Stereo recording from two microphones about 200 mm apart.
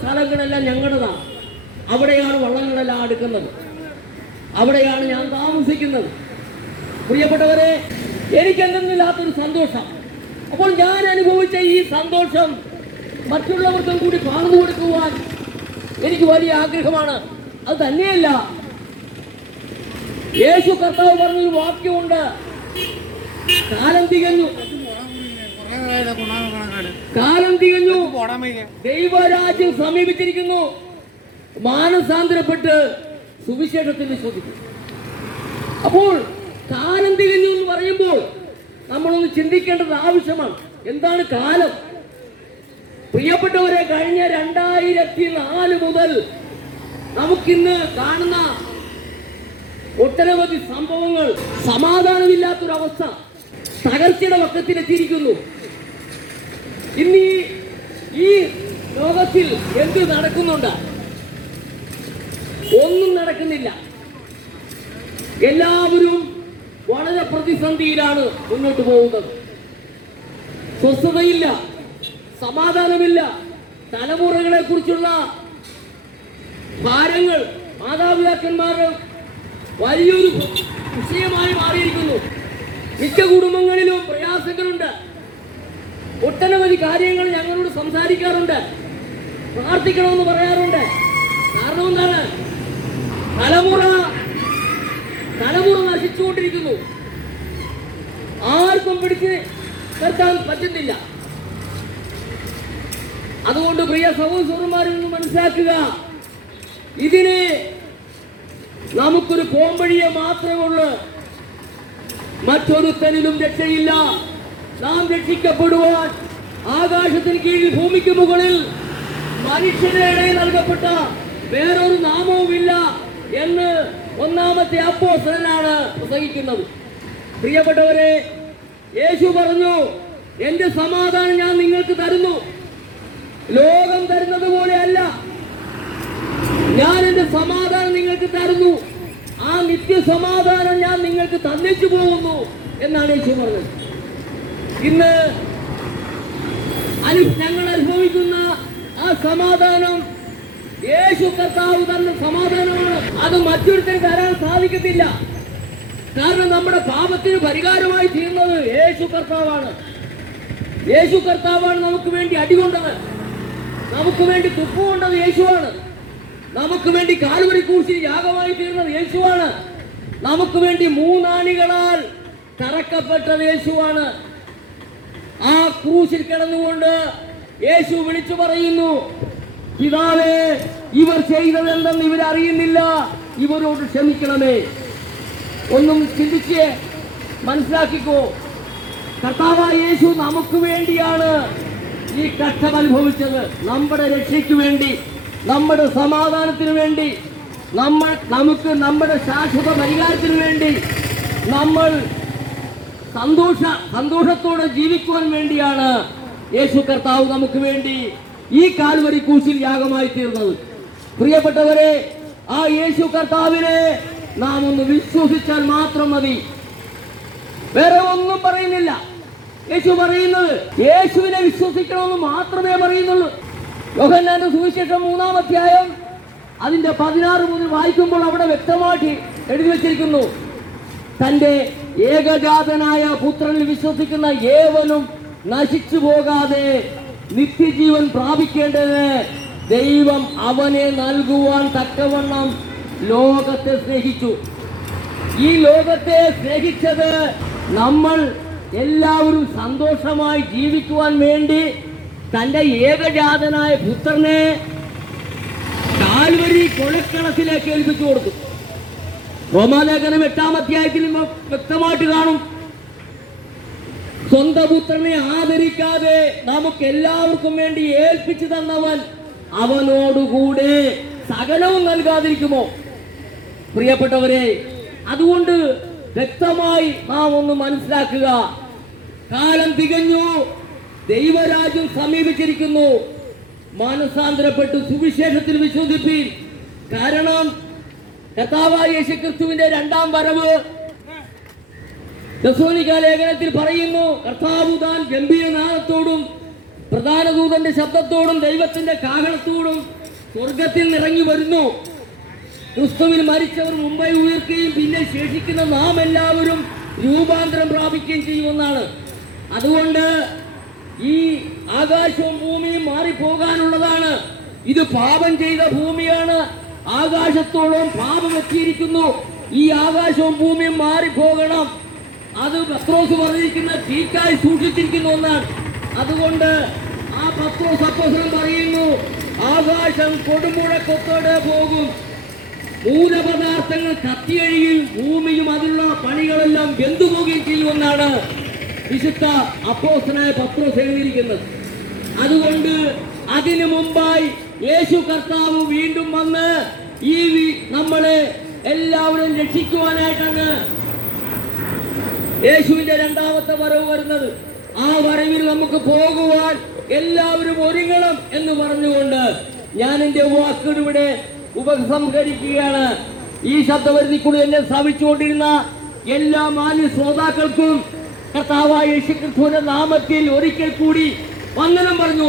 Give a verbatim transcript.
സ്ഥലങ്ങളെല്ലാം ഞങ്ങളുടേതാണ്. അവിടെയാണ് വള്ളങ്ങളെല്ലാം അടുക്കുന്നത്, അവിടെയാണ് ഞാൻ താമസിക്കുന്നത്. പ്രിയപ്പെട്ടവരെ, എനിക്കെന്തെന്നില്ലാത്തൊരു സന്തോഷം. അപ്പോൾ ഞാൻ അനുഭവിച്ച ഈ സന്തോഷം മറ്റുള്ളവർക്കും കൂടി പകർന്നു കൊടുക്കുവാൻ എനിക്ക് വലിയ ആഗ്രഹമാണ്. അത് തന്നെയല്ല, യേശു കർത്താവ് പറഞ്ഞൊരു വാക്യമുണ്ട്, കാലം തികഞ്ഞു, കാലം തികഞ്ഞു, ദൈവരാജ്യം സമീപിച്ചിരിക്കുന്നു, മാനസാന്തരപ്പെട്ട് സുവിശേഷത്തിൽ വിശ്വസിക്കും. അപ്പോൾ കാലം തികഞ്ഞു എന്ന് പറയുമ്പോൾ നമ്മളൊന്ന് ചിന്തിക്കേണ്ടത് ആവശ്യമാണ്. എന്താണ് കാലം? പ്രിയപ്പെട്ടവരെ, കഴിഞ്ഞ രണ്ടായിരത്തി നാല് മുതൽ നമുക്കിന്ന് കാണുന്ന ഒട്ടനവധി സംഭവങ്ങൾ, സമാധാനമില്ലാത്തൊരവസ്ഥ, തകർച്ചയുടെ പക്കത്തിലെത്തിയിരിക്കുന്നു. ഇന്ന് ഈ ലോകത്തിൽ എന്ത് നടക്കുന്നുണ്ട്? ഒന്നും നടക്കുന്നില്ല. എല്ലാവരും വളരെ പ്രതിസന്ധിയിലാണ് മുന്നോട്ട് പോകുന്നത്. സ്വസ്ഥതയില്ല, സമാധാനമില്ല. തലമുറകളെ കുറിച്ചുള്ള ഭാരങ്ങൾ മാതാപിതാക്കന്മാരുടെ വലിയൊരു വിഷയമായി മാറിയിരിക്കുന്നു. മിക്ക കുടുംബങ്ങളിലും പ്രയാസങ്ങളുണ്ട്. ഒട്ടനവധി കാര്യങ്ങൾ ഞങ്ങളോട് സംസാരിക്കാറുണ്ട്, പ്രാർത്ഥിക്കണമെന്ന് പറയാറുണ്ട്. കാരണം എന്താണ്? തലമുറ തലമുറ നശിച്ചുകൊണ്ടിരിക്കുന്നു. ആർക്കും പിടിച്ച് നിർത്താൻ പറ്റുന്നില്ല. അതുകൊണ്ട് പ്രിയ സഹോദരന്മാരിൽ നിന്ന് മനസ്സിലാക്കുക, ഇതിന് നമുക്കൊരു പോംവഴിയെ മാത്രമേ ഉള്ളൂ. മറ്റൊരുത്തനിലും രക്ഷയില്ല. നാം രക്ഷിക്കപ്പെടുവാൻ ആകാശത്തിന് കീഴിൽ ഭൂമിക്ക് മുകളിൽ മനുഷ്യരുടെ ഇടയിൽ നൽകപ്പെട്ട വേറൊരു നാമവുമില്ല എന്ന് ഒന്നാമത്തെ അപ്പോസ്തലനാണ് പ്രസംഗിക്കുന്നത്. പ്രിയപ്പെട്ടവരെ, യേശു പറഞ്ഞു, എന്റെ സമാധാനം ഞാൻ നിങ്ങൾക്ക് തരുന്നു, ലോകം തരുന്നത് പോലെയല്ല. ഞാൻ എന്റെ സമാധാനം നിങ്ങൾക്ക് തരുന്നു, ആ നിത്യ സമാധാനം ഞാൻ നിങ്ങൾക്ക് തന്നിച്ചു പോകുന്നു എന്നാണ് യേശു പറഞ്ഞത്. ഇന്ന് ഞങ്ങൾ അനുഭവിക്കുന്ന ആ സമാധാനം യേശു കർത്താവ് തന്ന സമാധാനമാണ്. അത് മറ്റൊരുത്തന് തരാൻ സാധിക്കത്തില്ല. കാരണം നമ്മുടെ പാപത്തിന് പരിഹാരമായി തീർന്നത് യേശു കർത്താവാണ്. യേശു കർത്താവാണ് നമുക്ക് വേണ്ടി അടികൊണ്ടത്, നമുക്ക് വേണ്ടി തുപ്പുകൊണ്ടത് യേശുവാണ്, നമുക്ക് വേണ്ടി കാൽവരി ക്രൂശിൽ യാഗമായി തീർന്നത് യേശുവാണ്, നമുക്ക് വേണ്ടി മൂന്നാണികളാൽ തറക്കപ്പെട്ടത് യേശുവാണ്. ആ ക്രൂശിൽ കിടന്നുകൊണ്ട് യേശു വിളിച്ചു പറയുന്നു, പിതാവേ, ഇവർ ചെയ്തതെന്തെന്ന് ഇവരറിയുന്നില്ല, ഇവരോട് ക്ഷമിക്കണമേ. ഒന്നും ചിന്തിച്ച് മനസ്സിലാക്കിക്കോ, കർത്താവായ യേശു നമുക്ക് വേണ്ടിയാണ് ഈ കഷ്ടം അനുഭവിച്ചത്. നമ്മുടെ രക്ഷയ്ക്ക് വേണ്ടി, നമ്മുടെ സമാധാനത്തിന് വേണ്ടി, നമ്മൾ നമുക്ക് നമ്മുടെ ശാശ്വത പരിഹാരത്തിന് വേണ്ടി നമ്മൾ സന്തോഷ സന്തോഷത്തോടെ ജീവിക്കുവാൻ വേണ്ടിയാണ് യേശു കർത്താവ് നമുക്ക് വേണ്ടി ഈ കാൽവരി ക്രൂശിൽ യാഗമായി തീർന്നത്. പ്രിയപ്പെട്ടവരെ, ആ യേശു കർത്താവിനെ നാം ഒന്ന് വിശ്വസിച്ചാൽ മാത്രം മതി. വേറെ ഒന്നും പറയുന്നില്ല. യേശു പറയുന്നത് യേശുവിനെ വിശ്വസിക്കണമെന്ന് മാത്രമേ പറയുന്നുള്ളൂ. യോഹന്നാന്റെ സുവിശേഷം മൂന്നാം അധ്യായം അതിന്റെ പതിനാറ് മുതൽ വായിക്കുമ്പോൾ അവിടെ വ്യക്തമാക്കി എഴുതി വച്ചിരിക്കുന്നു, തന്റെ ഏകജാതനായ പുത്രനിൽ വിശ്വസിക്കുന്ന ഏവനും നശിച്ചു പോകാതെ നിത്യജീവൻ പ്രാപിക്കേണ്ടത് ദൈവം അവനെ നൽകുവാൻ തക്കവണ്ണം ലോകത്തെ സ്നേഹിച്ചു. ഈ ലോകത്തെ സ്നേഹിച്ചത് നമ്മൾ എല്ലാവരും സന്തോഷമായി ജീവിക്കുവാൻ വേണ്ടി തന്റെ ഏകജാതനായ പുത്രനെ കാൽവരി കൊലക്കളത്തിലേക്ക് ഏൽപ്പിച്ചു കൊടുത്തു. റോമാലേഖനം എട്ടാം അധ്യായത്തിൽ വ്യക്തമായിട്ട് കാണും, സ്വന്തം പുത്രനെ ആദരിക്കാതെ നമുക്ക് എല്ലാവർക്കും വേണ്ടി ഏൽപ്പിച്ചു തന്നവൻ അവനോടുകൂടെ സകലവും നൽകാതിരിക്കുമോ? പ്രിയപ്പെട്ടവരെ, അതുകൊണ്ട് വ്യക്തമായി നാം ഒന്ന് മനസ്സിലാക്കുക, കാലം തികഞ്ഞു, ദൈവരാജ്യം സമീപിച്ചിരിക്കുന്നു. മാനസാന്തരപ്പെട്ടു സുവിശേഷത്തിൽ വിശ്വസിപ്പിൻ. കാരണം കർത്താവായ യേശുക്രിസ്തുവിന്റെ രണ്ടാം വരവ് തെസ്സലോനിക്ക ലേഖനത്തിൽ പറയുന്നു, കർത്താവ് താൻ ഗംഭീരനാദത്തോടും പ്രധാന ദൂതന്റെ ശബ്ദത്തോടും ദൈവത്തിന്റെ കാഹളത്തോടും സ്വർഗത്തിൽ നിറങ്ങി വരുന്നു. ക്രിസ്തുവിൽ മരിച്ചവർ മുമ്പേ ഉയർക്കുകയും പിന്നെ ശേഷിക്കുന്ന നാം എല്ലാവരും രൂപാന്തരം പ്രാപിക്കുകയും ചെയ്യുമെന്നാണ്. അതുകൊണ്ട് ഈ ആകാശവും ഭൂമിയും മാറിപ്പോകാനുള്ളതാണ്. ഇത് പാപം ചെയ്ത ഭൂമിയാണ്. ആകാശത്തോളം പാപം എത്തിയിരിക്കുന്നു. ഈ ആകാശവും ഭൂമിയും മാറിപ്പോകണം. അത് പത്രോസ് പറഞ്ഞിരിക്കുന്ന തീക്കായി സൂക്ഷിച്ചിരിക്കുന്ന ഒന്നാണ്. അതുകൊണ്ട് ആ പത്രോസ് അപ്പോസ്തലൻ പറയുന്നു, ആകാശം കൊടുമുഴക്കത്തോടെ പോകും, മൂലപദാർത്ഥങ്ങൾ കത്തിയഴിയും ഭൂമിയും അതിലുള്ള പണികളെല്ലാം വെന്തുപോകുകയും ചെയ്യുമെന്നാണ് വിശുദ്ധ അപ്പോസ്തലനായ പത്രോസ് എഴുതിയിരിക്കുന്നത്. അതുകൊണ്ട് അതിനു മുമ്പായി യേശു കർത്താവ് വീണ്ടും വന്ന് ഈ നമ്മളെ എല്ലാവരും രക്ഷിക്കുവാനായിട്ടാണ് യേശുവിന്റെ രണ്ടാമത്തെ വരവ് വരുന്നത്. ആ വരവിൽ നമുക്ക് പോകുവാൻ എല്ലാവരും ഒരുങ്ങണം എന്ന് പറഞ്ഞുകൊണ്ട് ഞാൻ എന്റെ വാക്കുകൾ ഇവിടെ ഉപസംഹരിക്കുകയാണ്. ഈ ശബ്ദവരുതിക്കൂടി എന്നെ ശ്രവിച്ചുകൊണ്ടിരുന്ന എല്ലാ മാന്യ ശ്രോതാക്കൾക്കും കർത്താവായ യേശുക്രിസ്തുവിന്റെ നാമത്തിൽ ഒരിക്കൽ കൂടി വന്ദനം പറഞ്ഞു.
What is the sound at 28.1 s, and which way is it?
Speech, 35° left (ahead or behind).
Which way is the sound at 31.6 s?
55° right (ahead or behind).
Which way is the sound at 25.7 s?
30° right (ahead or behind).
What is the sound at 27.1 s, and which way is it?
Speech, 50° right (ahead or behind).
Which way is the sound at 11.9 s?
35° right (ahead or behind).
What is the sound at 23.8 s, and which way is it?
A man's voice, 50° right (ahead or behind).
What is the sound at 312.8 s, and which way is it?
A man's voice, 55° right (ahead or behind).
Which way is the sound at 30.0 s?
35° right (ahead or behind).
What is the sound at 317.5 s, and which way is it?
A woman's voice, 20° right (ahead or behind).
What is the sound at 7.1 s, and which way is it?
A man's voice, 55° right (ahead or behind).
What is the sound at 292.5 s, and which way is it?
A man's voice, 55° right (ahead or behind).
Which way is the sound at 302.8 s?
55° right (ahead or behind).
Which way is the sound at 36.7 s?
55° right (ahead or behind).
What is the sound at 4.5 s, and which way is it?
A man's voice, 55° right (ahead or behind).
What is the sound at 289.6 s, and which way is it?
A man's voice, 25° right (ahead or behind).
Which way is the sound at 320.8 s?
55° right (ahead or behind).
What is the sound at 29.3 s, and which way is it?
A man's voice, 50° right (ahead or behind).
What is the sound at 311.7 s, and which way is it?
A man's voice, 40° right (ahead or behind).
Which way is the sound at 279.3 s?
55° right (ahead or behind).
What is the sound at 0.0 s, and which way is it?
A man's voice, 50° right (ahead or behind).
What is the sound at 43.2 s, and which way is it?
A man's voice, 55° right (ahead or behind).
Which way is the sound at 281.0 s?
55° right (ahead or behind).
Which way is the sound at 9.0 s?
55° right (ahead or behind).